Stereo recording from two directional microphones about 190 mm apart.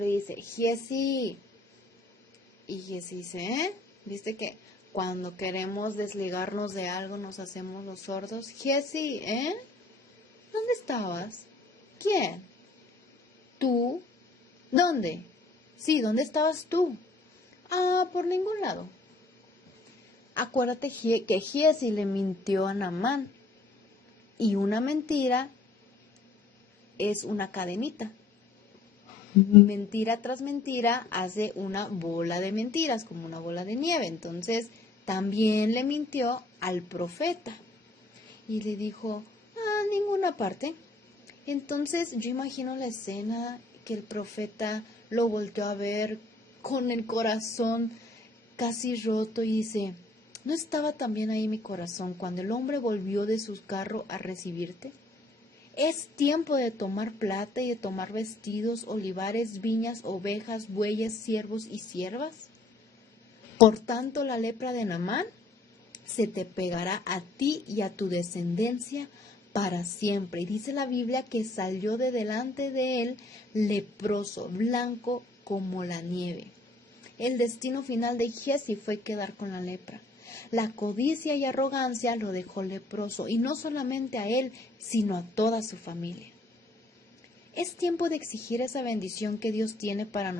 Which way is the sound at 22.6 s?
60° left (ahead or behind).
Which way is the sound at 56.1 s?
15° left (ahead or behind).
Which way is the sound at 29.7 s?
10° left (ahead or behind).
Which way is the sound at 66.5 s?
20° left (ahead or behind).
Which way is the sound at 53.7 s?
15° left (ahead or behind).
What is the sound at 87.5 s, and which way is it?
A woman's voice, 15° left (ahead or behind).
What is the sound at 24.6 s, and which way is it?
A woman's voice, 60° left (ahead or behind).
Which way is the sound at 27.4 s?
10° left (ahead or behind).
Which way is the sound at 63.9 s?
20° left (ahead or behind).